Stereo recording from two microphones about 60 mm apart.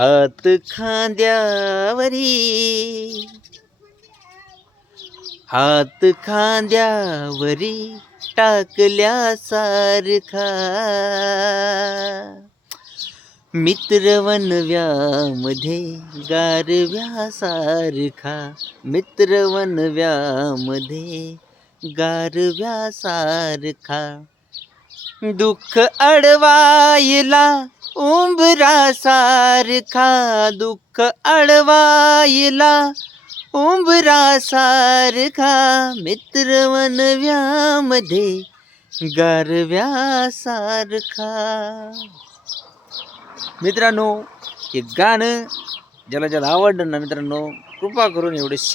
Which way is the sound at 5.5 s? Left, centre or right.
Right.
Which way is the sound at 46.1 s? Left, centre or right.
Centre.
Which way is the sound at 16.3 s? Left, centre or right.
Right.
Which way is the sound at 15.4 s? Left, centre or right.
Right.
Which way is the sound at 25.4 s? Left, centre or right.
Right.